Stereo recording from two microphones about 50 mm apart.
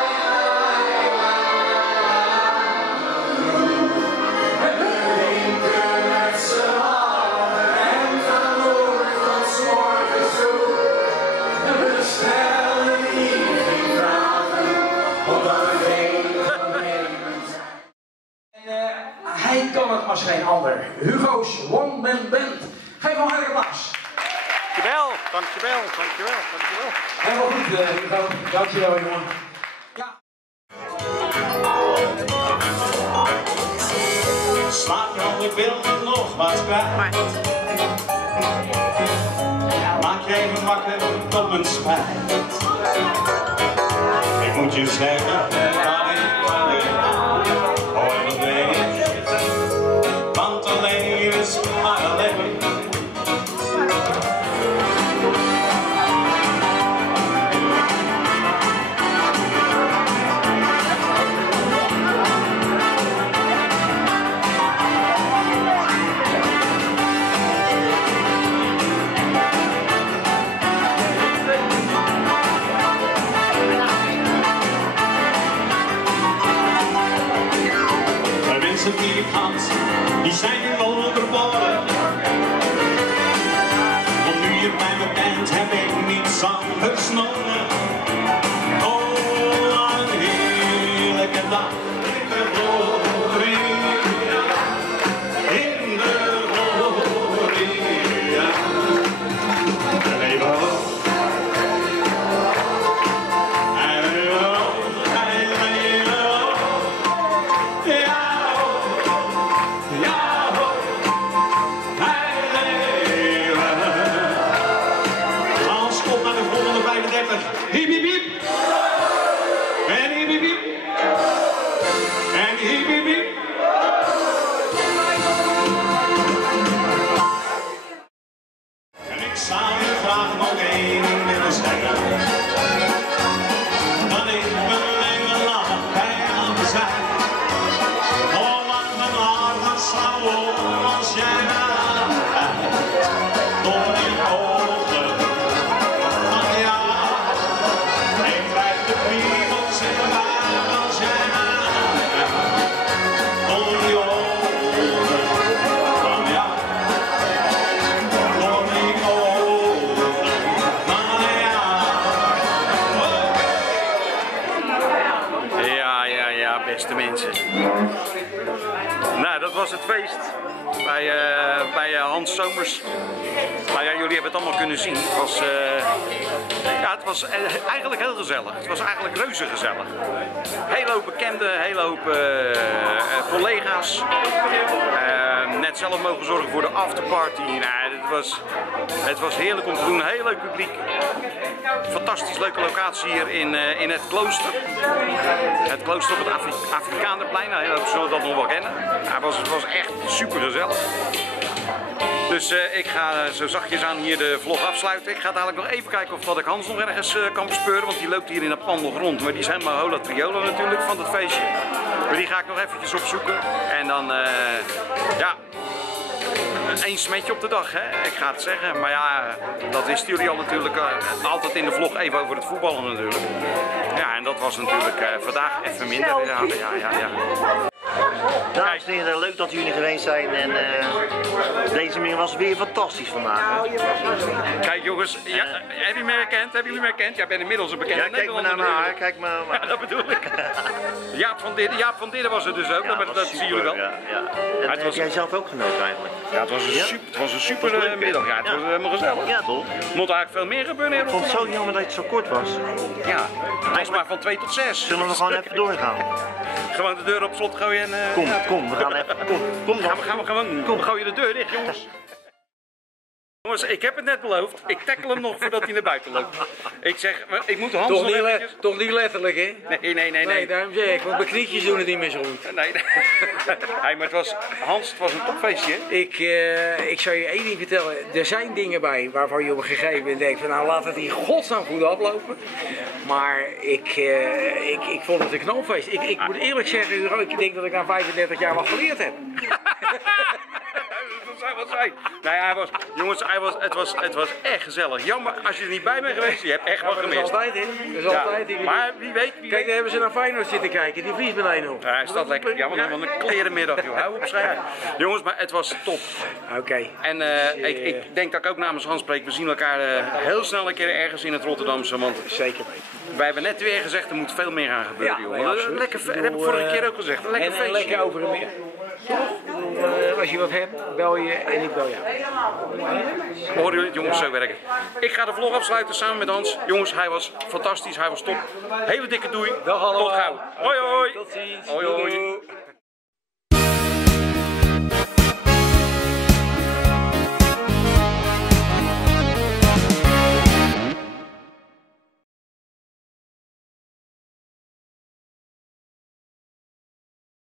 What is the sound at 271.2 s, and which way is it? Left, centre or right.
A man's voice, right.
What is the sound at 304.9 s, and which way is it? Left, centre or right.
A man's voice, centre.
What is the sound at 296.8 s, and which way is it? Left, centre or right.
Speech, right.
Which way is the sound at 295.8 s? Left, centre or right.
Centre.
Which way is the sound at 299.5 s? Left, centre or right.
Right.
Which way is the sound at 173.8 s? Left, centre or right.
Centre.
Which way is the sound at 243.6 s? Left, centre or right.
Right.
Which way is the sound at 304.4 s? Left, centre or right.
Right.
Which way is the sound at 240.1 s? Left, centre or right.
Right.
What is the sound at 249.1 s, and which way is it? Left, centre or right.
Speech, right.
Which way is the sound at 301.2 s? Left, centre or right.
Right.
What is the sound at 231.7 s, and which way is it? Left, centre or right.
A man's voice, right.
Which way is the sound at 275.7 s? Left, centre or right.
Right.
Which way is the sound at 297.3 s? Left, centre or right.
Right.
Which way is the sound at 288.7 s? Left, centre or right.
Right.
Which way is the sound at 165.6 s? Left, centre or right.
Centre.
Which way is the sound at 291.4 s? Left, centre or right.
Centre.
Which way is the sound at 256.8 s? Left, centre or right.
Centre.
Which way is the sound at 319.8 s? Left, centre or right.
Right.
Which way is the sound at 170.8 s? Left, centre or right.
Centre.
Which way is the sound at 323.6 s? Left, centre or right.
Centre.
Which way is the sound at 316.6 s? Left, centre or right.
Centre.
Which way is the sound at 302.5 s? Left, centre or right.
Centre.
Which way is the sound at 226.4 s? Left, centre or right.
Right.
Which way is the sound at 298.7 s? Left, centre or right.
Centre.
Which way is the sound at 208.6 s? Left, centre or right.
Centre.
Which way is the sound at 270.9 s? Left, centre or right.
Right.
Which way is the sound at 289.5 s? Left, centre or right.
Centre.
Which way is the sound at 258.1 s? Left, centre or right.
Right.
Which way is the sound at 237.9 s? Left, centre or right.
Right.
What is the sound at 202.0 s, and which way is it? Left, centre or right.
Music, right.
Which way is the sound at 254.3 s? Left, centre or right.
Centre.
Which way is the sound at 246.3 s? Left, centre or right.
Right.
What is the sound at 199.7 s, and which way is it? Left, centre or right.
Speech, centre.